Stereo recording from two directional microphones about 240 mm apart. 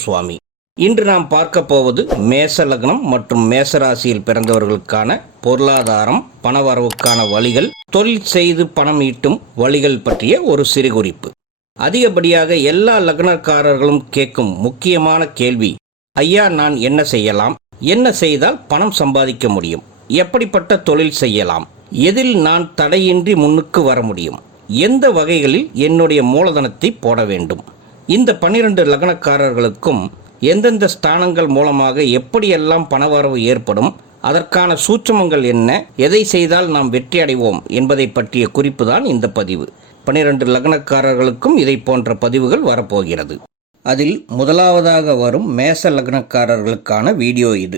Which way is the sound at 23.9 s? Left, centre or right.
Right.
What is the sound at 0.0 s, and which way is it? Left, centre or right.
Speech, right.